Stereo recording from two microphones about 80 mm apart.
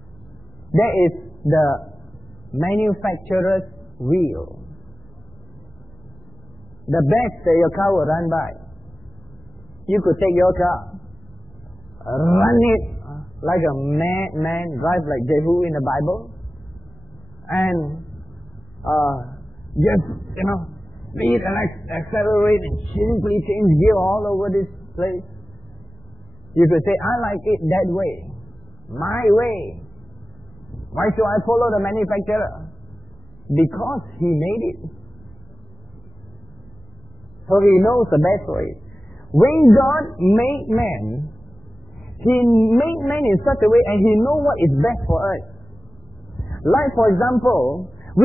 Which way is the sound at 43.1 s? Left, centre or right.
Centre.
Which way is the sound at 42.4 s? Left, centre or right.
Left.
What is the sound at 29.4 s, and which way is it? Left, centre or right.
Speech, centre.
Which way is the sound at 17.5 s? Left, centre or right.
Centre.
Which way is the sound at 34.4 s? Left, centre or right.
Centre.